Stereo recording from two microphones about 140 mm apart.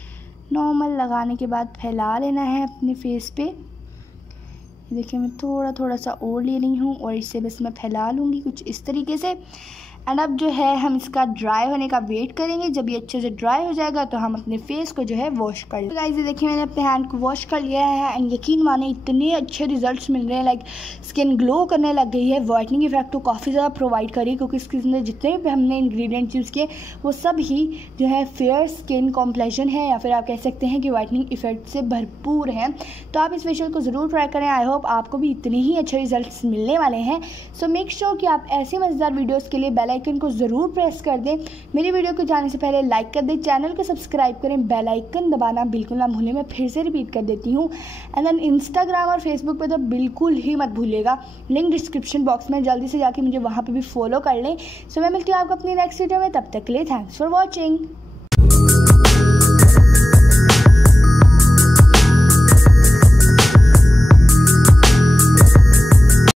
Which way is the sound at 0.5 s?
5° left (ahead or behind).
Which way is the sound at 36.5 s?
10° right (ahead or behind).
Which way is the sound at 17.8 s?
5° right (ahead or behind).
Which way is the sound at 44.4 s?
20° right (ahead or behind).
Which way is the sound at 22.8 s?
10° right (ahead or behind).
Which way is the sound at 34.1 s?
10° right (ahead or behind).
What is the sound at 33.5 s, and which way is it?
A woman's voice, 25° right (ahead or behind).